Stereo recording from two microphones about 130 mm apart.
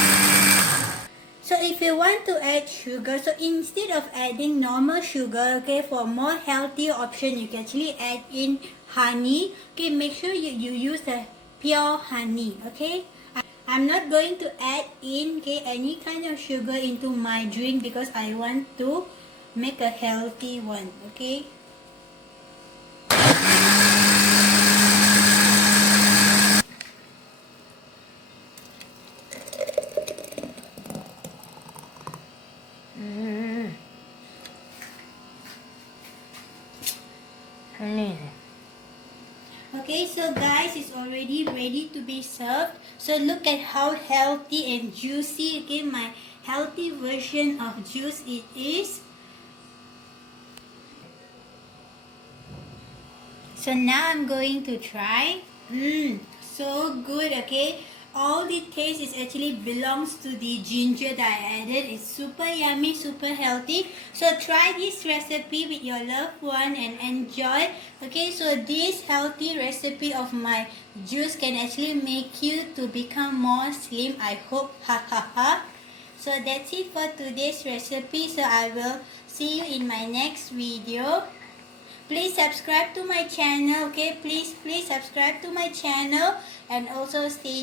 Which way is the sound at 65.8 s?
50° right (ahead or behind).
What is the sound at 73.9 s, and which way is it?
A woman's voice, 50° right (ahead or behind).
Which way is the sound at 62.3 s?
65° right (ahead or behind).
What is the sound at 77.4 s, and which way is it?
A woman's voice, 50° right (ahead or behind).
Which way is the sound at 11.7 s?
35° right (ahead or behind).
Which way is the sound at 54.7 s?
40° right (ahead or behind).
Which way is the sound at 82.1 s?
50° right (ahead or behind).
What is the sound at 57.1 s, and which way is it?
A woman's voice, 60° right (ahead or behind).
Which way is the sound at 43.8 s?
45° right (ahead or behind).